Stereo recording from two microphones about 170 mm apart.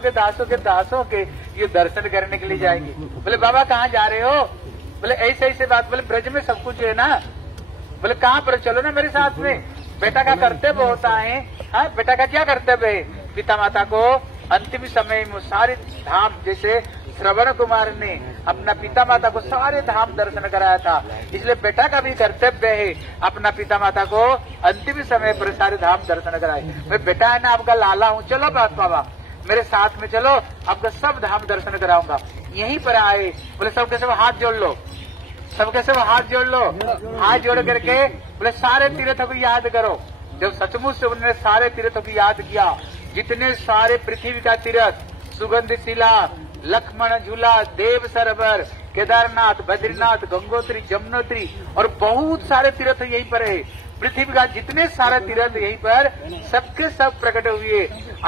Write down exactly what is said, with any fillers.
के दासों के दासों के ये दर्शन करने के लिए जाएंगे। बोले बाबा कहाँ जा रहे हो? बोले ऐसे ऐसे बात। बोले ब्रज में सब कुछ है ना। बोले कहाँ पर? चलो ना मेरे साथ में। बेटा का कर्तव्य होता है। हाँ, बेटा का क्या कर्तव्य है? पिता माता को अंतिम समय में सारे धाम, जैसे श्रवण कुमार ने अपना पिता माता को सारे धाम दर्शन कराया था, इसलिए बेटा का भी कर्तव्य है अपना पिता माता को अंतिम समय पर सारे धाम दर्शन कराए। मैं बेटा है ना, आपका लाला हूँ, चलो बात बाबा मेरे साथ में चलो, आपका सब धाम दर्शन कराऊंगा। यहीं पर आए, बोले सबके सब हाथ जोड़ लो, सबके सब हाथ जोड़ लो। हाथ जोड़ करके बोले सारे तीर्थों को याद करो। जब सचमुच से उन्होंने सारे तीर्थों की याद किया, जितने सारे पृथ्वी का तीर्थ, सुगंध शिला, लक्ष्मण झूला, देव सरोवर, केदारनाथ, बद्रीनाथ, गंगोत्री, जमुनोत्री और बहुत सारे तीर्थ यहीं पर है। पृथ्वी का जितने सारे तीर्थ यहीं पर सबके सब प्रकट हुए।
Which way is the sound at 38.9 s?
15° right (ahead or behind).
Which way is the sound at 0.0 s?
15° right (ahead or behind).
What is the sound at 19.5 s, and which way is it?
Speech, 15° right (ahead or behind).